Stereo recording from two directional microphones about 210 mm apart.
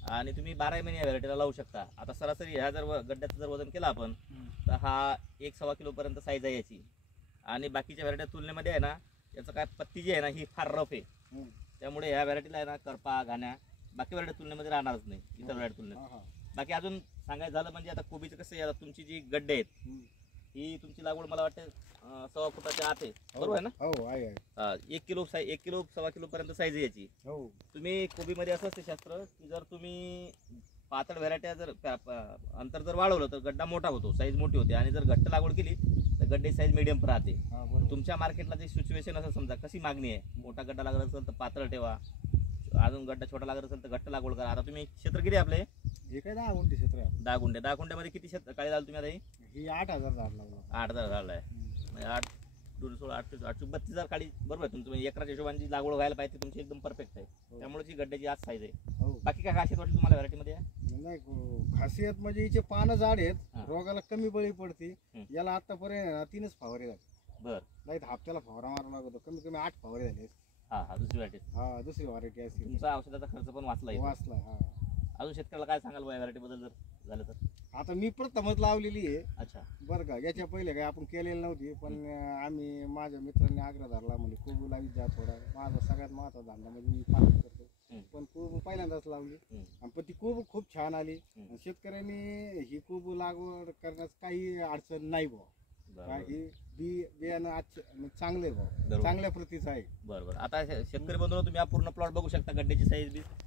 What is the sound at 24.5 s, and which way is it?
Speech, 25° right (ahead or behind).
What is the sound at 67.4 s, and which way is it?
Speech, 20° left (ahead or behind).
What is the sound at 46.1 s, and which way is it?
Speech, 40° left (ahead or behind).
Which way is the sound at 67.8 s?
30° left (ahead or behind).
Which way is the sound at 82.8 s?
35° left (ahead or behind).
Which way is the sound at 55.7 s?
20° left (ahead or behind).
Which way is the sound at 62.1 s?
40° left (ahead or behind).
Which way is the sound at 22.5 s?
25° left (ahead or behind).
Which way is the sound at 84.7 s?
20° left (ahead or behind).